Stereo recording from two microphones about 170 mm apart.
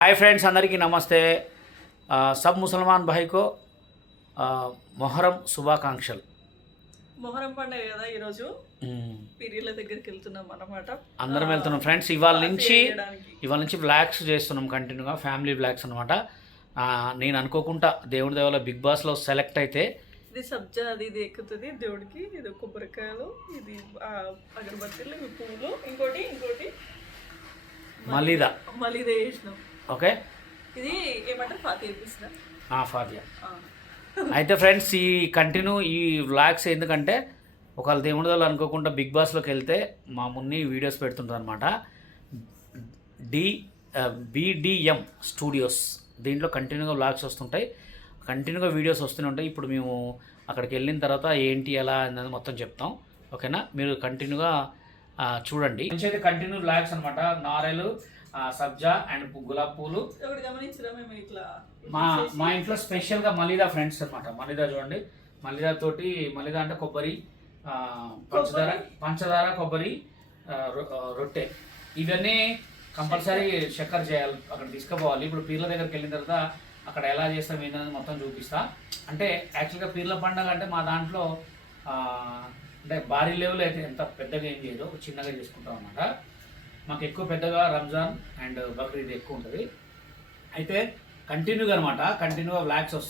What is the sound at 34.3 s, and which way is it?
Speech, 10° left (ahead or behind).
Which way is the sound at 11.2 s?
5° left (ahead or behind).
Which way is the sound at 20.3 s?
20° right (ahead or behind).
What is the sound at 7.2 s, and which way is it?
Speech, 20° right (ahead or behind).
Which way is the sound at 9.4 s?
20° right (ahead or behind).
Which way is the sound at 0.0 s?
10° left (ahead or behind).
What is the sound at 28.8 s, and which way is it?
A man's voice, 10° right (ahead or behind).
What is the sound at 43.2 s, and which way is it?
Speech, 10° left (ahead or behind).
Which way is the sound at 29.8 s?
10° left (ahead or behind).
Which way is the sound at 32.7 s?
5° left (ahead or behind).